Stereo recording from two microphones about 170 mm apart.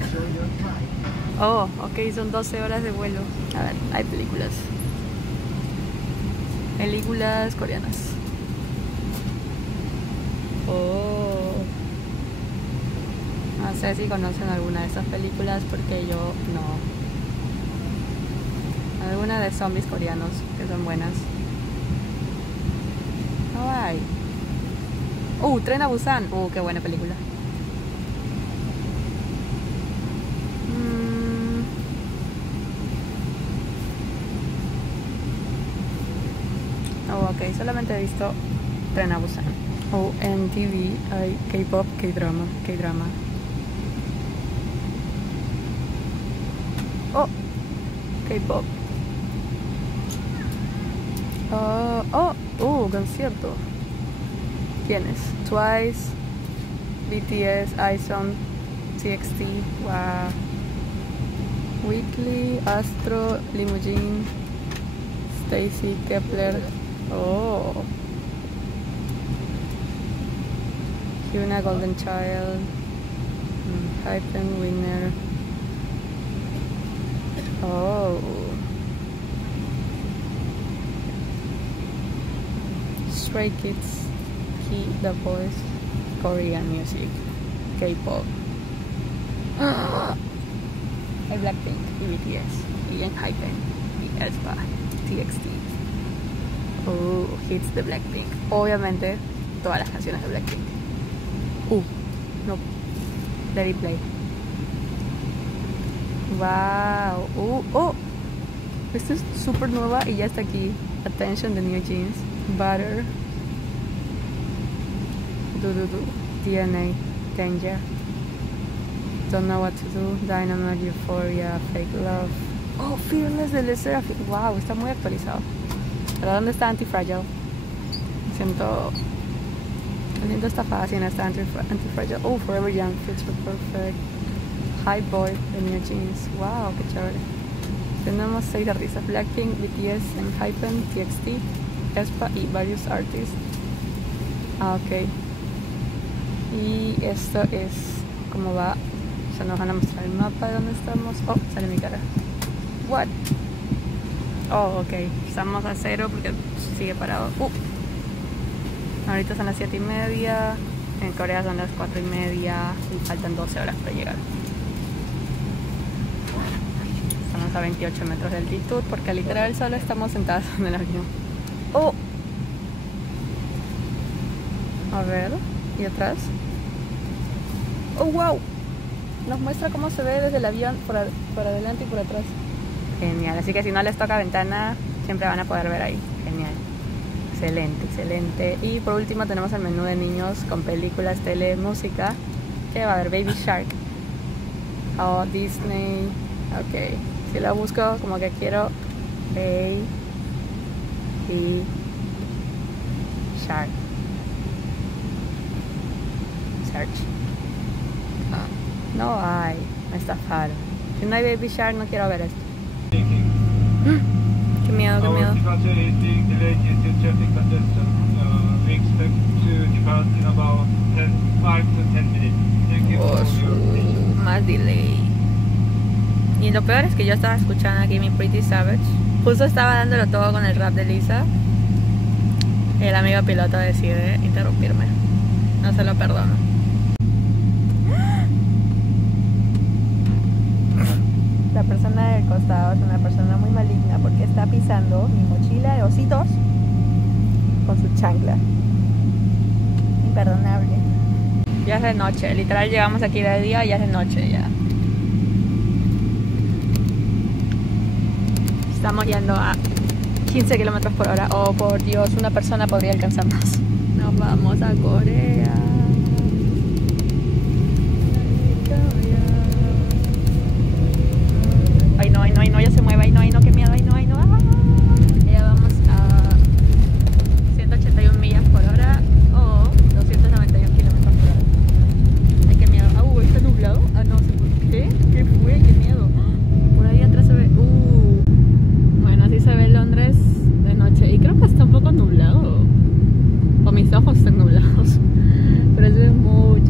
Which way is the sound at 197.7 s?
20° right (ahead or behind).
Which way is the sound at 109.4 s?
10° right (ahead or behind).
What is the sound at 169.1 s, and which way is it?
Speech, 5° left (ahead or behind).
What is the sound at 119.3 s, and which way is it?
Speech, 15° right (ahead or behind).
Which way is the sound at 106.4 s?
15° right (ahead or behind).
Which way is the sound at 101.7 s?
30° right (ahead or behind).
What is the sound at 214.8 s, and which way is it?
Speech, 20° right (ahead or behind).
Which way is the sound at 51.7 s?
15° right (ahead or behind).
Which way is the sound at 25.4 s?
20° right (ahead or behind).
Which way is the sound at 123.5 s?
15° right (ahead or behind).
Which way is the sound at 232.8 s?
5° right (ahead or behind).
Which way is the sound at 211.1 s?
15° right (ahead or behind).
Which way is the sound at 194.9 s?
15° right (ahead or behind).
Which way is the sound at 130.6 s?
15° right (ahead or behind).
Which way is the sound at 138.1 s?
15° right (ahead or behind).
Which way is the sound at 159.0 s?
10° right (ahead or behind).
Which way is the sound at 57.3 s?
15° right (ahead or behind).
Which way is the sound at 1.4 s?
15° right (ahead or behind).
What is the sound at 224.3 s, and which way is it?
Speech, 5° right (ahead or behind).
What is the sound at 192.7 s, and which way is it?
Speech, 20° right (ahead or behind).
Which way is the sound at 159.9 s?
15° right (ahead or behind).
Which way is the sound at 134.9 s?
20° right (ahead or behind).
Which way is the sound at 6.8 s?
15° right (ahead or behind).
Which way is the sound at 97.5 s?
15° right (ahead or behind).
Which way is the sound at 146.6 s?
25° right (ahead or behind).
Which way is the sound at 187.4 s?
15° right (ahead or behind).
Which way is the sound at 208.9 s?
10° right (ahead or behind).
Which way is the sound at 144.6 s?
20° right (ahead or behind).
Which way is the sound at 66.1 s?
25° right (ahead or behind).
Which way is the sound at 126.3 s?
20° right (ahead or behind).